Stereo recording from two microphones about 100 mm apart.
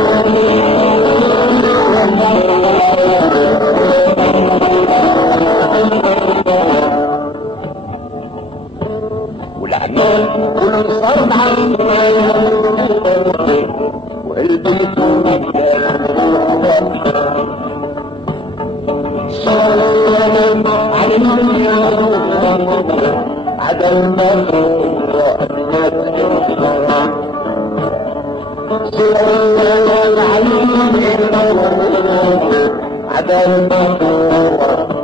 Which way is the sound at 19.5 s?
50° left (ahead or behind).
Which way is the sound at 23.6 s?
55° left (ahead or behind).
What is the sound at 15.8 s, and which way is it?
Music, 50° left (ahead or behind).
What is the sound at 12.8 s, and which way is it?
Music, 55° left (ahead or behind).